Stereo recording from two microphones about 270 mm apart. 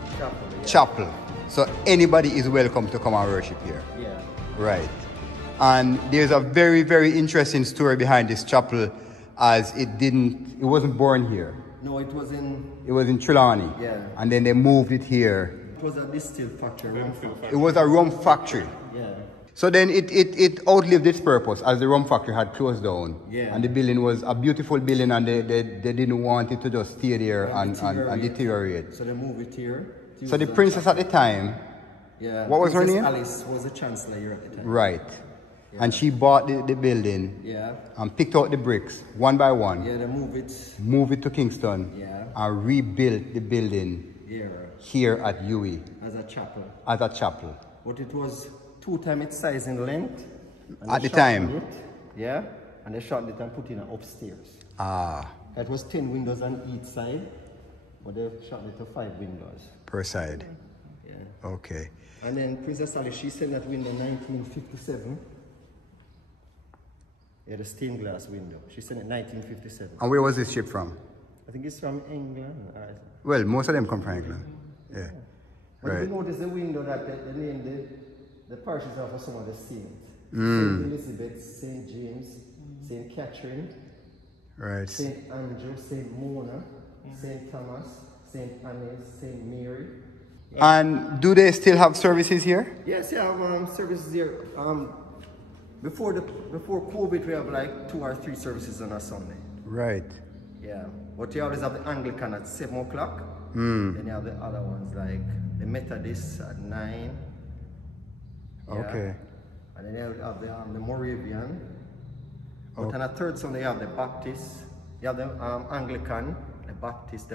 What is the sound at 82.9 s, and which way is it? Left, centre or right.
Speech, centre.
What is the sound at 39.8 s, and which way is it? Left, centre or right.
Speech, left.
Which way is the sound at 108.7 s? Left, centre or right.
Centre.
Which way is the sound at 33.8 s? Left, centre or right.
Left.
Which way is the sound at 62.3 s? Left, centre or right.
Left.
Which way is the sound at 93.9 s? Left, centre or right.
Right.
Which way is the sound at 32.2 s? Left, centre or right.
Centre.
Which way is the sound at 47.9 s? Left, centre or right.
Left.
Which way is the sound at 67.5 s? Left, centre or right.
Right.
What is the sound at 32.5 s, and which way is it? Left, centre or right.
A man's voice, centre.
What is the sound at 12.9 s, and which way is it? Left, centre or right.
A man's voice, centre.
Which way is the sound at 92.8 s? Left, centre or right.
Right.